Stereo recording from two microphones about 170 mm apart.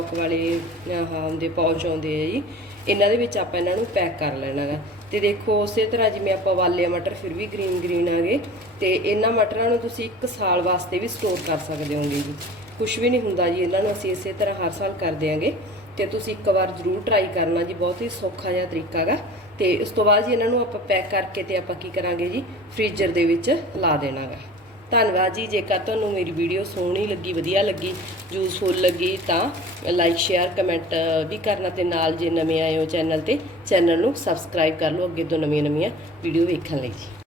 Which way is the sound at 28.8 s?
50° right (ahead or behind).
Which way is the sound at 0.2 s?
65° right (ahead or behind).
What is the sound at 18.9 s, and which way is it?
A woman's voice, 70° right (ahead or behind).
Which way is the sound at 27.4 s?
50° right (ahead or behind).